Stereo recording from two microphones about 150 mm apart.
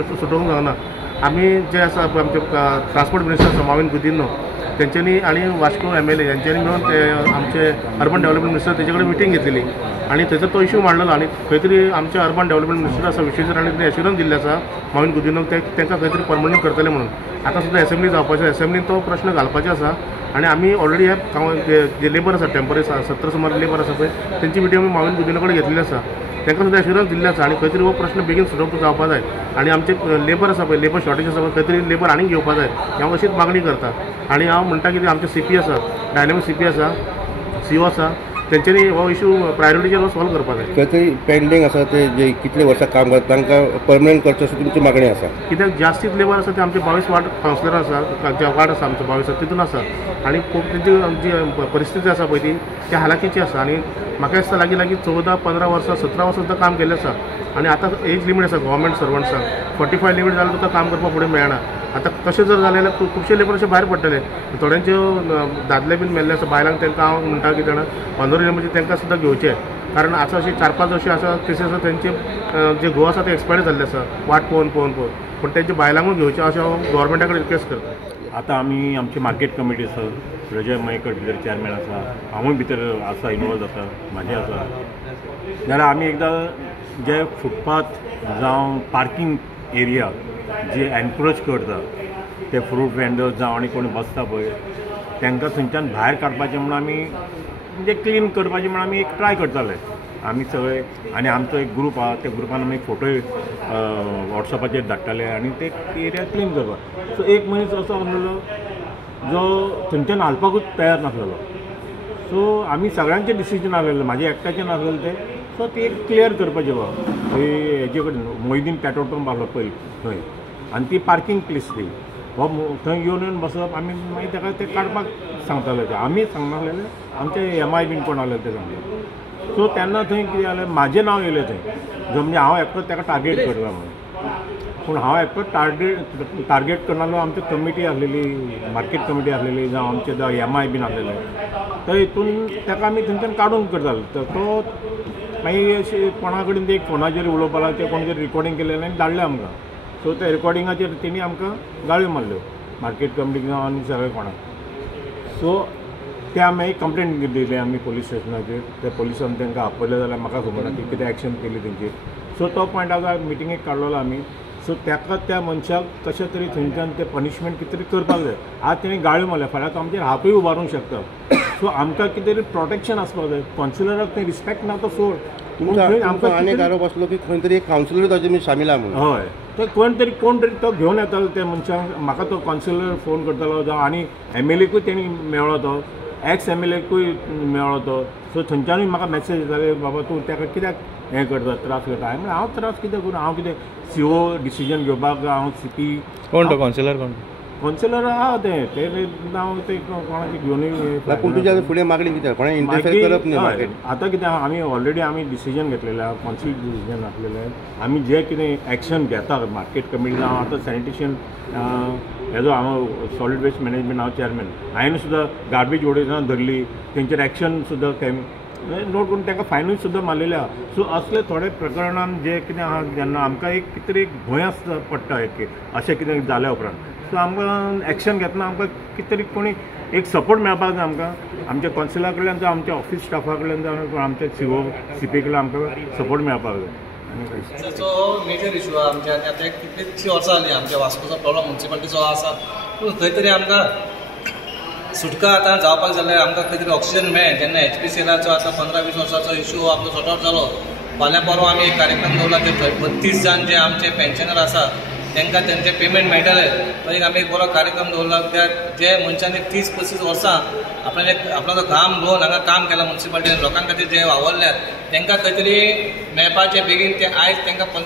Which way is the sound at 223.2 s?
20° left (ahead or behind).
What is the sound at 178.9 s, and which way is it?
Speech, 15° left (ahead or behind).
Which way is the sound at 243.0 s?
45° right (ahead or behind).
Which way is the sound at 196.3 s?
10° right (ahead or behind).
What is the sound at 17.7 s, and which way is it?
Speech, 20° left (ahead or behind).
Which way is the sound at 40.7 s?
60° right (ahead or behind).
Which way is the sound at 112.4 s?
10° left (ahead or behind).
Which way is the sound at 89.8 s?
25° left (ahead or behind).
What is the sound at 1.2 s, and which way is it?
Speech, 20° left (ahead or behind).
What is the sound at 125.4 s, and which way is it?
Speech, 10° left (ahead or behind).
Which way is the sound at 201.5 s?
60° right (ahead or behind).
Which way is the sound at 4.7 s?
20° left (ahead or behind).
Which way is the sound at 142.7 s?
20° left (ahead or behind).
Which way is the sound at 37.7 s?
20° left (ahead or behind).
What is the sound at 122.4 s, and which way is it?
Speech, 15° left (ahead or behind).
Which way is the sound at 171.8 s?
10° left (ahead or behind).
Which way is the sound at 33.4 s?
20° left (ahead or behind).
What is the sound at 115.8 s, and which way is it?
Speech, 10° left (ahead or behind).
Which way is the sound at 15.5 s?
25° left (ahead or behind).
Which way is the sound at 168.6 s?
15° left (ahead or behind).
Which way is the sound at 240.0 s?
50° right (ahead or behind).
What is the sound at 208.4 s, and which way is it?
Speech, 10° left (ahead or behind).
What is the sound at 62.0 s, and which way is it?
A man's voice, 20° left (ahead or behind).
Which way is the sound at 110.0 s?
10° left (ahead or behind).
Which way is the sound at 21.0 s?
20° left (ahead or behind).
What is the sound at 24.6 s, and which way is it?
A man's voice, 15° left (ahead or behind).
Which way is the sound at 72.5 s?
15° left (ahead or behind).